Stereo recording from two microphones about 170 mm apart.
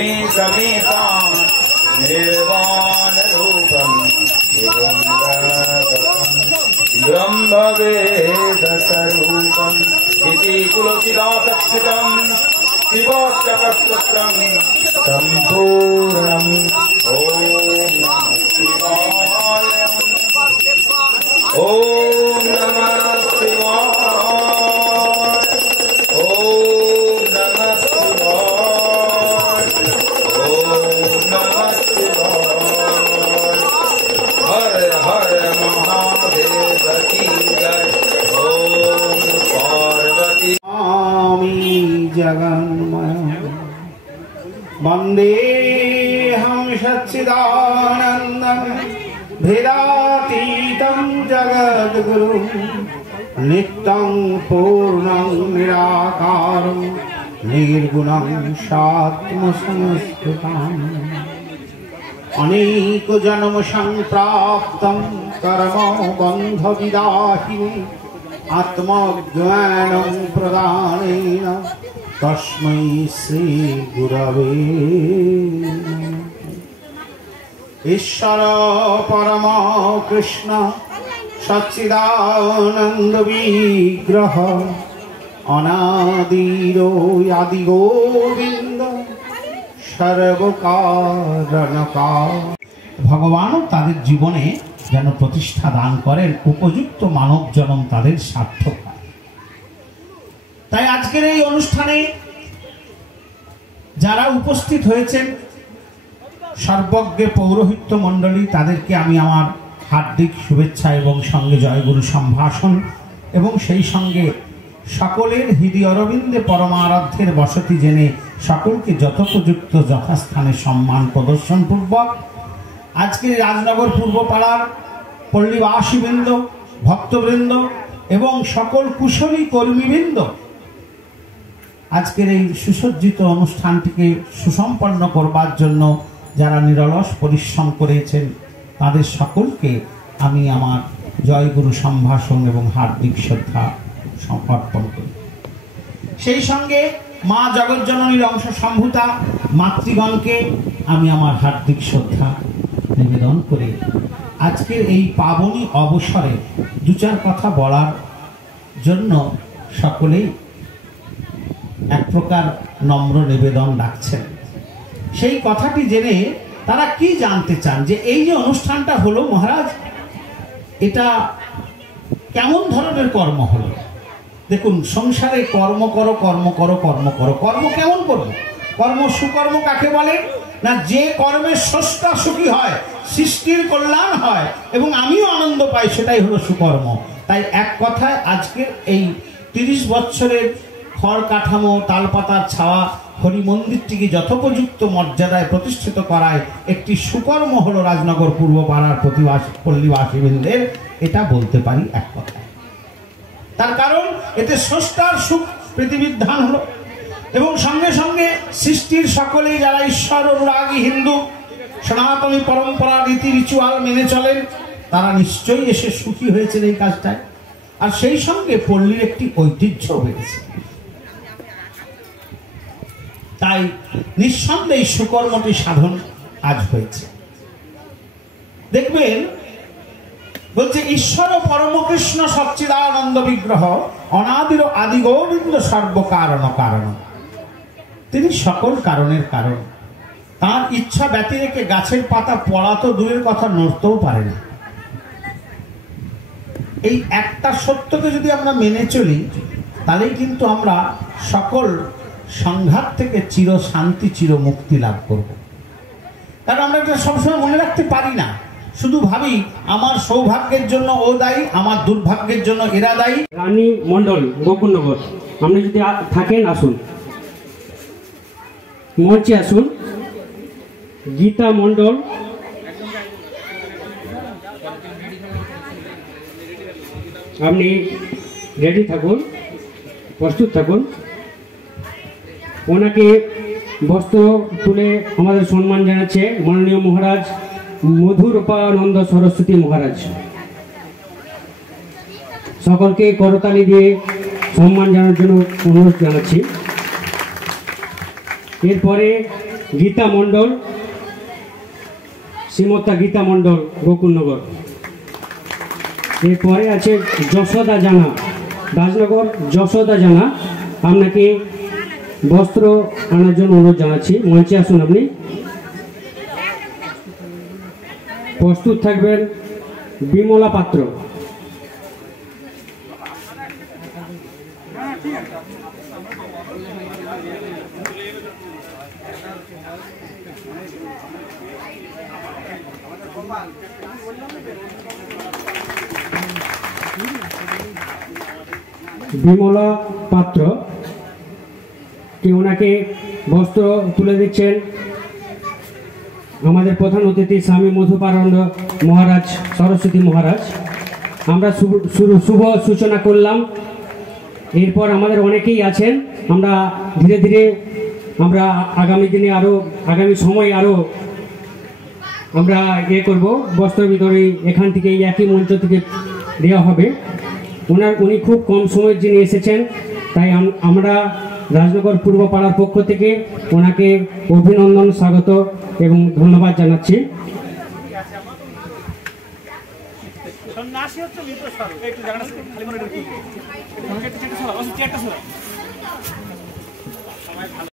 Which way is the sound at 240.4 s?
45° right (ahead or behind).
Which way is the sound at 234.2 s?
45° right (ahead or behind).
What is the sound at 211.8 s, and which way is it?
A man's voice, 45° right (ahead or behind).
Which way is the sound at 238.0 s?
45° right (ahead or behind).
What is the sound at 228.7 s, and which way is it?
A man's voice, 45° right (ahead or behind).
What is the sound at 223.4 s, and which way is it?
A man's voice, 50° right (ahead or behind).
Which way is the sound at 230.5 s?
45° right (ahead or behind).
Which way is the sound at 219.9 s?
55° right (ahead or behind).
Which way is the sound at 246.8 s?
45° right (ahead or behind).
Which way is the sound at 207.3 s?
45° right (ahead or behind).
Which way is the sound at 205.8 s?
45° right (ahead or behind).